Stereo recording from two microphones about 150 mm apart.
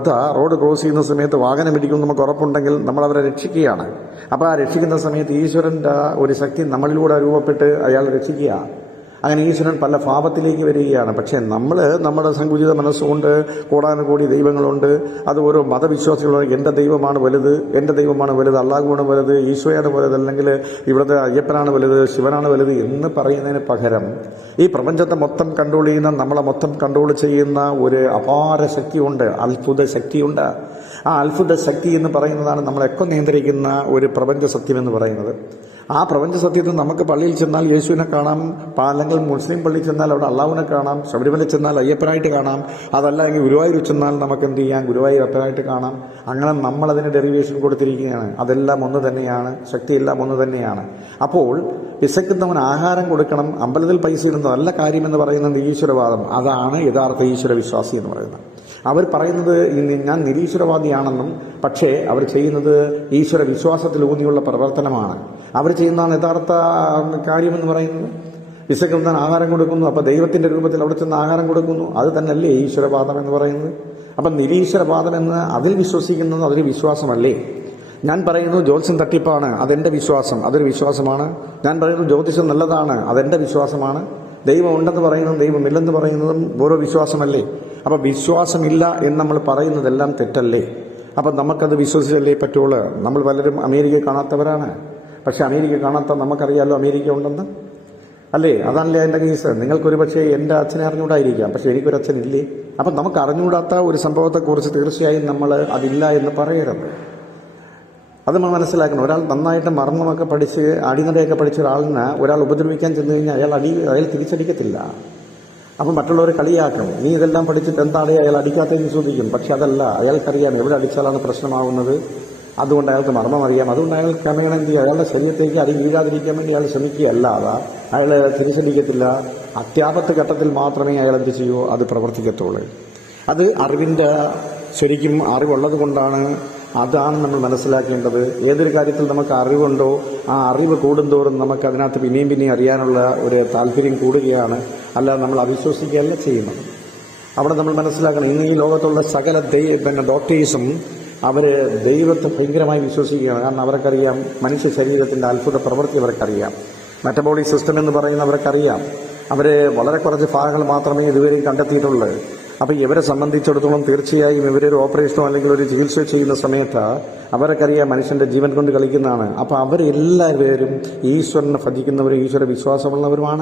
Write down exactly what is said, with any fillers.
Road cross ചെയ്യുന്ന സമയത്ത് വാഹനം ഇടിക്കും നമുക്ക് ഉറപ്പുണ്ടെങ്കിൽ നമ്മൾ അവരെ രക്ഷിക്കുകയാണ്. അപ്പോൾ ആ രക്ഷിക്കുന്ന സമയത്ത് ഈശ്വരൻ്റെ ഒരു ശക്തി നമ്മളിലൂടെ രൂപപ്പെട്ട് അയാൾ രക്ഷിക്കുക. അങ്ങനെ ഈശ്വരൻ പല ഭാവത്തിലേക്ക് വരികയാണ്. പക്ഷേ നമ്മൾ നമ്മുടെ സങ്കുചിത മനസ്സുകൊണ്ട് കോടാനുകൂടി ദൈവങ്ങളുണ്ട്, അത് ഓരോ മതവിശ്വാസികളുണ്ട്. എൻ്റെ ദൈവമാണ് വലുത്, എൻ്റെ ദൈവമാണ് വലുത്, അള്ളാഹുവാണ് വലുത്, ഈശോയാണ് വലുത്, അല്ലെങ്കിൽ ഇവിടുത്തെ അയ്യപ്പനാണ് വലുത്, ശിവനാണ് വലുത് എന്ന് പറയുന്നതിന് പകരം ഈ പ്രപഞ്ചത്തെ മൊത്തം കൺട്രോൾ ചെയ്യുന്ന, നമ്മളെ മൊത്തം കൺട്രോൾ ചെയ്യുന്ന ഒരു അപാര ശക്തിയുണ്ട്, അത്ഭുത ശക്തിയുണ്ട്. ആ അത്ഭുത ശക്തി എന്ന് പറയുന്നതാണ് നമ്മളെയൊക്കെ നിയന്ത്രിക്കുന്ന ഒരു പ്രപഞ്ച സത്യം എന്ന് പറയുന്നത്. ആ പ്രപഞ്ച സത്യത്തിൽ നമുക്ക് പള്ളിയിൽ ചെന്നാൽ യേശുവിനെ കാണാം, അല്ലെങ്കിൽ മുസ്ലിം പള്ളിയിൽ ചെന്നാൽ അവിടെ അള്ളാഹുവിനെ കാണാം, ശബരിമല ചെന്നാൽ അയ്യപ്പനായിട്ട് കാണാം, അതല്ല എങ്കിൽ ഗുരുവായൂർ ചെന്നാൽ നമുക്ക് എന്ത് ചെയ്യാം, ഗുരുവായൂർ അപ്പനായിട്ട് കാണാം. അങ്ങനെ നമ്മളതിന് ഡെറിവേഷൻ കൊടുത്തിരിക്കുകയാണ്. അതെല്ലാം ഒന്ന് തന്നെയാണ്, ശക്തിയെല്ലാം ഒന്ന് തന്നെയാണ്. അപ്പോൾ വിശക്കുന്നവൻ ആഹാരം കൊടുക്കണം, അമ്പലത്തിൽ പൈസ ഇടുന്നത് നല്ല കാര്യമെന്ന് പറയുന്നത് നിരീശ്വരവാദം. അതാണ് യഥാർത്ഥ ഈശ്വര വിശ്വാസി എന്ന് പറയുന്നത്. അവർ പറയുന്നത് ഞാൻ നിരീശ്വരവാദിയാണെന്നും, പക്ഷേ അവർ ചെയ്യുന്നത് ഈശ്വര വിശ്വാസത്തിലൂന്നിയുള്ള പ്രവർത്തനമാണ്. അവർ ചെയ്യുന്നതാണ് യഥാർത്ഥ കാര്യമെന്ന് പറയുന്നത്. വിശക്കുന്നവൻ ആഹാരം കൊടുക്കുന്നു, അപ്പോൾ ദൈവത്തിന്റെ രൂപത്തിൽ അവിടെ ചെന്ന് ആഹാരം കൊടുക്കുന്നു. അത് തന്നെയല്ലേ ഈശ്വരവാദം എന്ന് പറയുന്നത്? അപ്പം നിരീശ്വരവാദം എന്ന് അതിൽ വിശ്വസിക്കുന്നത് അതൊരു വിശ്വാസമല്ലേ? ഞാൻ പറയുന്നു ജ്യോത്സ്യം തട്ടിപ്പാണ്, അതെന്റെ വിശ്വാസം, അതൊരു വിശ്വാസമാണ്. ഞാൻ പറയുന്നു ജ്യോതിഷം നല്ലതാണ്, അതെന്റെ വിശ്വാസമാണ്. ദൈവം ഉണ്ടെന്ന് പറയുന്നതും ദൈവമില്ലെന്ന് പറയുന്നതും ഓരോ വിശ്വാസമല്ലേ? അപ്പം വിശ്വാസമില്ല എന്ന് നമ്മൾ പറയുന്നതെല്ലാം തെറ്റല്ലേ? അപ്പം നമുക്കത് വിശ്വസിച്ചല്ലേ പറ്റുള്ളൂ. നമ്മൾ പലരും അമേരിക്ക കാണാത്തവരാണ്, പക്ഷെ അമേരിക്ക കാണാത്ത നമുക്കറിയാമല്ലോ അമേരിക്ക ഉണ്ടെന്ന്, അല്ലേ? അതാണല്ലേ അതിൻ്റെ കേസ്. നിങ്ങൾക്കൊരു പക്ഷേ എൻ്റെ അച്ഛനെ അറിഞ്ഞുകൂടായിരിക്കാം, പക്ഷെ എനിക്കൊരു അച്ഛനില്ലേ. അപ്പം നമുക്ക് അറിഞ്ഞുകൂടാത്ത ഒരു സംഭവത്തെക്കുറിച്ച് തീർച്ചയായും നമ്മൾ അതില്ല എന്ന് പറയരുത്. അത് നമ്മൾ മനസ്സിലാക്കണം. ഒരാൾ നന്നായിട്ട് മർമ്മമൊക്കെ പഠിച്ച് അടിനടയൊക്കെ പഠിച്ച ഒരാളിനെ ഒരാൾ ഉപദ്രവിക്കാൻ ചെന്ന് കഴിഞ്ഞാൽ അയാൾ അടി അയാൾ തിരിച്ചടിക്കത്തില്ല. അപ്പം മറ്റുള്ളവരെ കളിയാക്കും, നീ ഇതെല്ലാം പഠിച്ചിട്ട് എന്താണ് അയാൾ അടിക്കാത്തതെന്ന് ചോദിക്കും. പക്ഷെ അതല്ല, അയാൾക്കറിയാം എവിടെ അടിച്ചാലാണ് പ്രശ്നമാവുന്നത്. അതുകൊണ്ട് അയാൾക്ക് മർമ്മം അറിയാം. അതുകൊണ്ട് അയാൾ ക്രമേണ എന്ത് ചെയ്യും, അയാളുടെ ശരീരത്തേക്ക് അടി വീഴാതിരിക്കാൻ വേണ്ടി അയാൾ ശ്രമിക്കുകയല്ലാതെ അയാൾ തിരിച്ചടിക്കത്തില്ല. അത്യാപത്ത് ഘട്ടത്തിൽ മാത്രമേ അയാൾ എന്ത് ചെയ്യൂ, അത് പ്രവർത്തിക്കത്തുള്ളൂ. അത് അറിവിൻ്റെ ശരിക്കും അറിവുള്ളത് കൊണ്ടാണ്. അതാണ് നമ്മൾ മനസ്സിലാക്കേണ്ടത്. ഏതൊരു കാര്യത്തിൽ നമുക്ക് അറിവുണ്ടോ ആ അറിവ് കൂടുന്തോറും നമുക്ക് അതിനകത്ത് പിന്നെയും പിന്നെയും അറിയാനുള്ള ഒരു താല്പര്യം കൂടുകയാണ്. അല്ലാതെ നമ്മൾ അവിശ്വസിക്കുകയല്ല ചെയ്യുന്നത്. അവിടെ നമ്മൾ മനസ്സിലാക്കണം, ഇന്ന് ഈ ലോകത്തുള്ള സകല ദൈവ പിന്നെ ഡോക്ടേഴ്സും അവർ ദൈവത്തെ ഭയങ്കരമായി വിശ്വസിക്കുകയാണ്. കാരണം അവർക്കറിയാം മനുഷ്യ ശരീരത്തിൻ്റെ അത്ഭുത പ്രവൃത്തി അവർക്കറിയാം. മെറ്റബോളിക് സിസ്റ്റം എന്ന് പറയുന്നവർക്കറിയാം. അവർ വളരെ കുറച്ച് ഭാഗങ്ങൾ മാത്രമേ ഇതുവരെയും കണ്ടെത്തിയിട്ടുള്ളൂ. അപ്പം ഇവരെ സംബന്ധിച്ചിടത്തോളം തീർച്ചയായും ഇവരൊരു ഓപ്പറേഷനോ അല്ലെങ്കിൽ ഒരു ചികിത്സ ചെയ്യുന്ന സമയത്ത് അവർക്കറിയാം മനുഷ്യന്റെ ജീവൻ കൊണ്ട് കളിക്കുന്നതാണ്. അപ്പം അവരെല്ലാവരും ഈശ്വരനെ ഭജിക്കുന്നവരും ഈശ്വര വിശ്വാസമുള്ളവരുമാണ്.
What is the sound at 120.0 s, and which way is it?
A man's voice, 25° right (ahead or behind).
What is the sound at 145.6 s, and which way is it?
A man's voice, 40° right (ahead or behind).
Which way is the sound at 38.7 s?
20° right (ahead or behind).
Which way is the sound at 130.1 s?
30° right (ahead or behind).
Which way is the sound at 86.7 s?
15° right (ahead or behind).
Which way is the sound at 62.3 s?
30° right (ahead or behind).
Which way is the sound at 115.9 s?
25° right (ahead or behind).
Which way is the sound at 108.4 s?
25° right (ahead or behind).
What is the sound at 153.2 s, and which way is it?
A man's voice, 30° right (ahead or behind).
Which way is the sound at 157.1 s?
15° right (ahead or behind).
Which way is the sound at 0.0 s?
15° right (ahead or behind).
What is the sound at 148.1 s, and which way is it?
A man's voice, 35° right (ahead or behind).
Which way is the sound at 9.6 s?
20° right (ahead or behind).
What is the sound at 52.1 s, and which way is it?
A man's voice, 25° right (ahead or behind).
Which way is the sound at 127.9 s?
35° right (ahead or behind).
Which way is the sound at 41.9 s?
40° right (ahead or behind).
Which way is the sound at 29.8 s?
35° right (ahead or behind).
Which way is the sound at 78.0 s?
25° right (ahead or behind).